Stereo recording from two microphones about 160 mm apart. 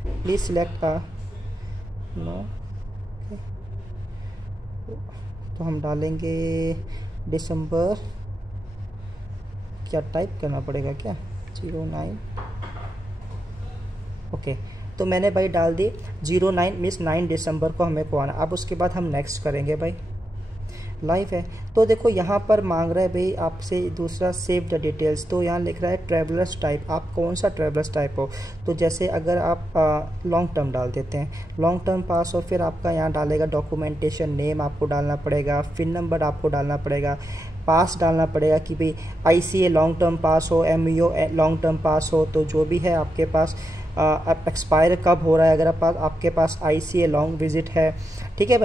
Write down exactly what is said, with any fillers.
please select a no. तो हम डालेंगे दिसंबर, क्या टाइप करना पड़ेगा क्या, जीरो नाइन। ओके तो मैंने भाई डाल दी zero nine means nine December को हमें को आना। अब उसके बाद हम नेक्स्ट करेंगे भाई, लाइव है। तो देखो यहाँ पर मांग रहा है भाई आपसे दूसरा सेव द डिटेल्स, तो यहाँ लिख रहा है ट्रैवलर्स टाइप, आप कौन सा ट्रैवलर्स टाइप हो। तो जैसे अगर आप लॉन्ग टर्म डाल देते हैं, लॉन्ग टर्म पास हो, फिर आपका यहाँ डालेगा डॉक्यूमेंटेशन नेम आपको डालना पड़ेगा, फिन नंबर आपको डालना पड़ेगा, पास डालना पड़ेगा कि भाई आई सी ए लॉन्ग टर्म पास हो, एम ई ओ लॉन्ग टर्म पास हो, तो जो भी है आपके पास एक्सपायर कब हो रहा है, अगर आप आपके पास आई सी ए लॉन्ग विजिट है, ठीक है।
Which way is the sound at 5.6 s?
25° right (ahead or behind).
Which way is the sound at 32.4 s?
20° right (ahead or behind).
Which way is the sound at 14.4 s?
20° right (ahead or behind).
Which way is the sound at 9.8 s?
25° right (ahead or behind).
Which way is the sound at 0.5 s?
20° right (ahead or behind).